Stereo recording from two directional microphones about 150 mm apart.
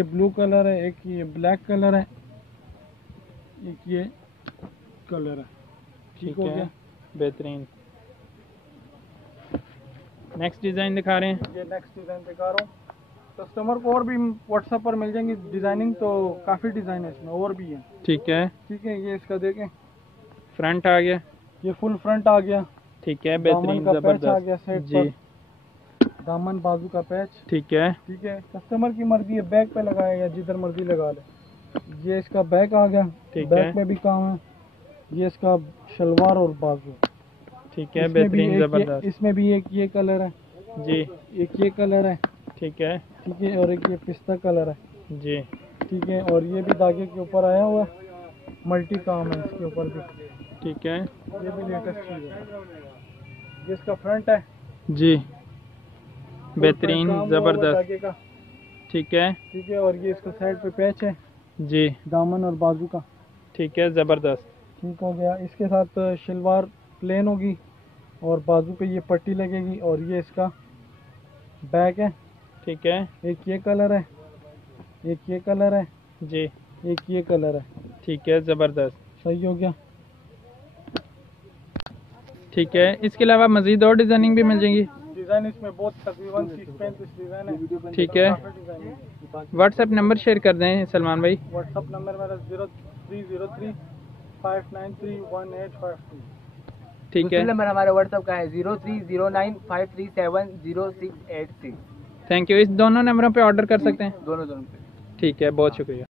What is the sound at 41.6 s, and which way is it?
Speech, 45° left (ahead or behind).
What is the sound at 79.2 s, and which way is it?
Speech, 40° left (ahead or behind).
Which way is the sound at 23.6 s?
25° left (ahead or behind).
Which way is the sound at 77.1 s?
30° left (ahead or behind).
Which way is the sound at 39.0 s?
20° left (ahead or behind).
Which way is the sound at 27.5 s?
Centre (ahead or behind).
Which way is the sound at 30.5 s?
15° left (ahead or behind).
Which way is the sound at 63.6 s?
10° left (ahead or behind).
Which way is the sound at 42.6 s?
15° left (ahead or behind).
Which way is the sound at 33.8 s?
40° left (ahead or behind).